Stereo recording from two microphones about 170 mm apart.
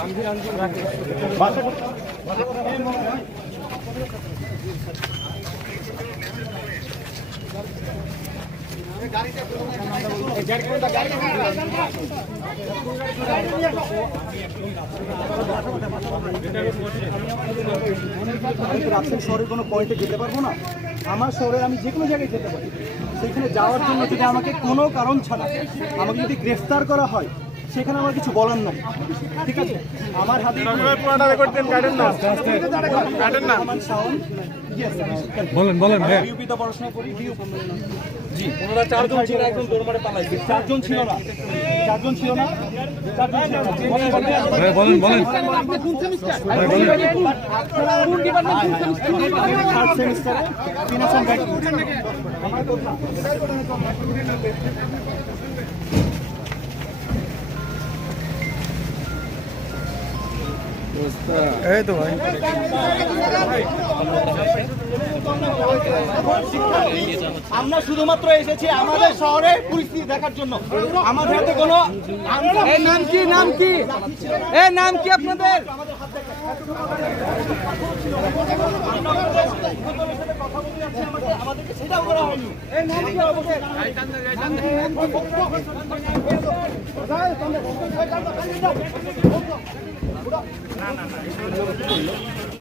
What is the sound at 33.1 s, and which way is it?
Speech, 35° left (ahead or behind).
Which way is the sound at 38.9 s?
30° left (ahead or behind).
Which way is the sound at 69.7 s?
30° left (ahead or behind).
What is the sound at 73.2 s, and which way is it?
Speech, 25° right (ahead or behind).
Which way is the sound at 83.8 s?
30° left (ahead or behind).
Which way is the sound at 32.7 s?
20° left (ahead or behind).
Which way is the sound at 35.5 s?
70° left (ahead or behind).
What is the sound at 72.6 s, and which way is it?
Speech, 35° right (ahead or behind).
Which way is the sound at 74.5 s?
Centre (ahead or behind).